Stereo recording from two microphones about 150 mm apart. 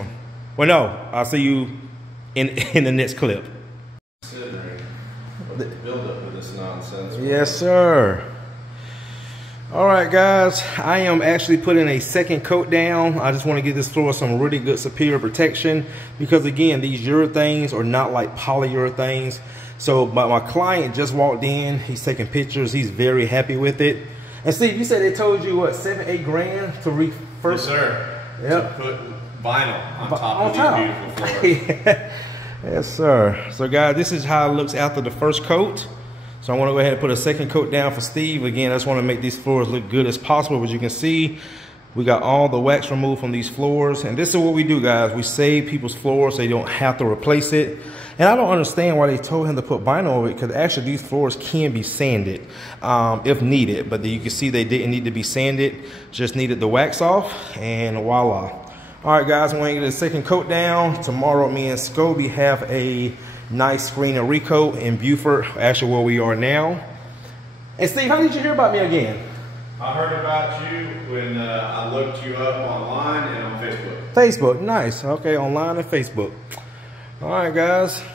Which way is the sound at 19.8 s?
20° right (ahead or behind).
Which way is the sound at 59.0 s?
15° right (ahead or behind).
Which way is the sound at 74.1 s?
20° right (ahead or behind).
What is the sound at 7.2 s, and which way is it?
A man's voice, 5° right (ahead or behind).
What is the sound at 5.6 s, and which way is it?
A man's voice, 20° right (ahead or behind).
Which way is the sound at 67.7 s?
25° right (ahead or behind).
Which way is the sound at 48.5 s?
10° right (ahead or behind).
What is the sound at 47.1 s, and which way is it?
A man's voice, 10° left (ahead or behind).